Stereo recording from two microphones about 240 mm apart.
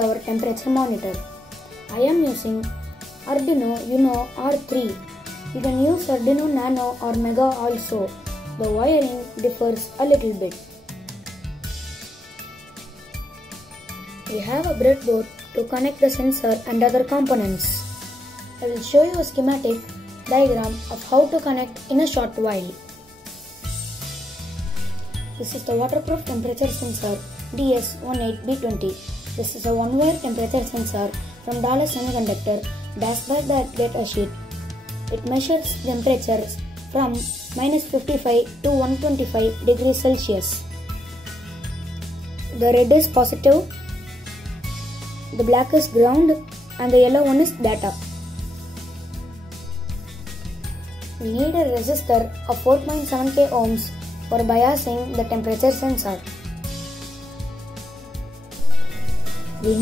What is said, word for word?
our temperature monitor. I am using Arduino Uno R three. You can use Arduino Nano or Mega also. The wiring differs a little bit. We have a breadboard to connect the sensor and other components. I will show you a schematic diagram of how to connect in a short while. This is the waterproof temperature sensor D S one eight B twenty. This is a one-wire temperature sensor from Dallas Semiconductor dashed by the data sheet. It measures temperatures from minus fifty-five to one hundred twenty-five degrees Celsius. The red is positive, the black is ground, and the yellow one is data. We need a resistor of four point seven K ohms for biasing the temperature sensor.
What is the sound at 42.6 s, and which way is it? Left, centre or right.
Speech, centre.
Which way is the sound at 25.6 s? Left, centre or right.
Right.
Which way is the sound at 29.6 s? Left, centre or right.
Right.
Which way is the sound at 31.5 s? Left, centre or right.
Right.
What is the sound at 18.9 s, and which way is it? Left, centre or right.
A woman's voice, centre.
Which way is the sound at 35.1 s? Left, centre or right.
Centre.